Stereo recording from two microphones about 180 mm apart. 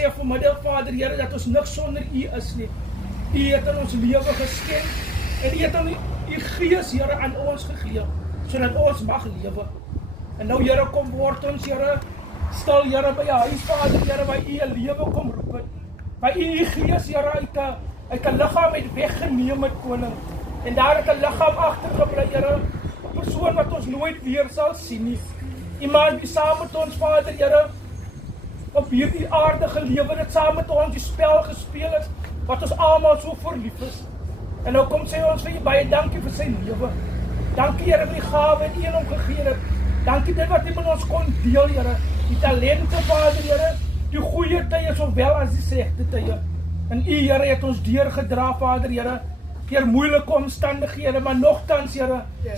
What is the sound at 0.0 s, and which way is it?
Speech, 60° right (ahead or behind).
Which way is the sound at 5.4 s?
60° right (ahead or behind).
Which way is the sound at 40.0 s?
15° right (ahead or behind).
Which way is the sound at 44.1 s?
10° right (ahead or behind).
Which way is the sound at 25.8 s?
15° right (ahead or behind).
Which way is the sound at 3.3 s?
60° right (ahead or behind).